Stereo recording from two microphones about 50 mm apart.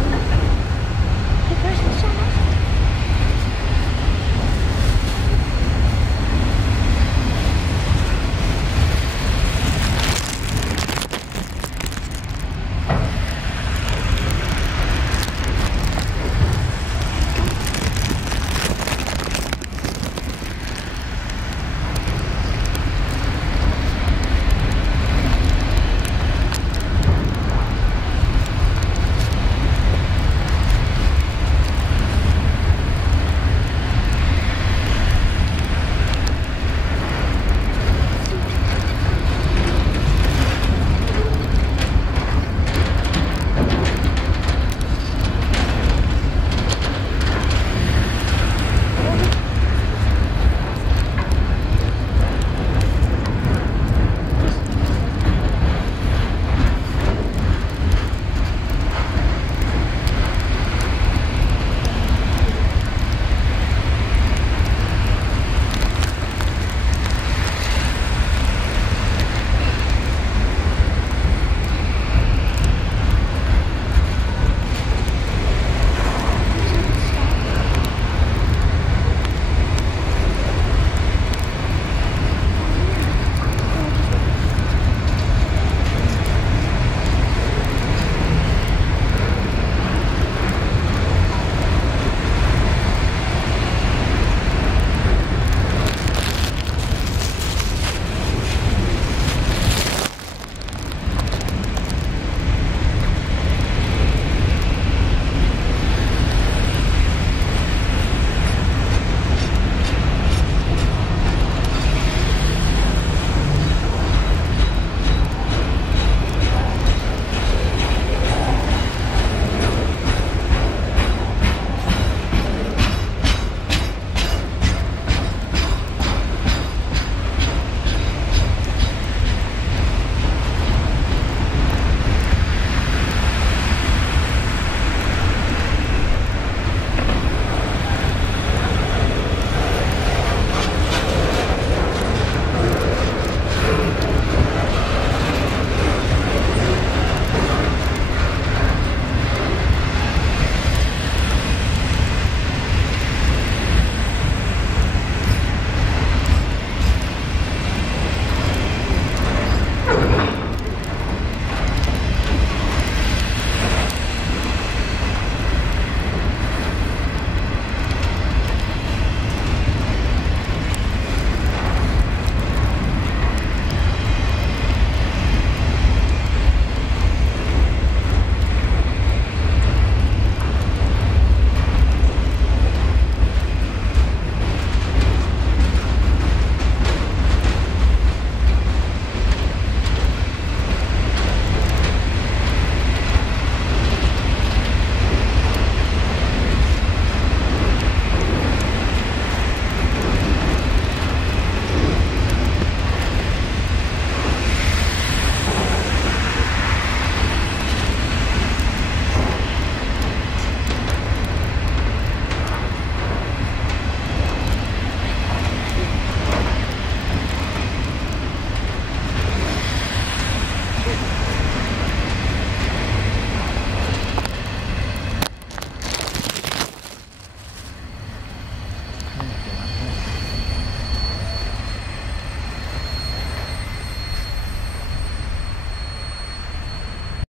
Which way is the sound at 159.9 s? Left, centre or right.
Left.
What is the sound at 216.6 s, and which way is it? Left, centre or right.
Vehicle, left.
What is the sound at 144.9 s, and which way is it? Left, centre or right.
Vehicle, centre.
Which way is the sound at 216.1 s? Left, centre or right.
Centre.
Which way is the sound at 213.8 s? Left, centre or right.
Centre.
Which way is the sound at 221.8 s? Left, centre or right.
Left.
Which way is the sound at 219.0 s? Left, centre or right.
Left.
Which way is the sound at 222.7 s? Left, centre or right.
Left.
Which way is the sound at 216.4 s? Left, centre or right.
Centre.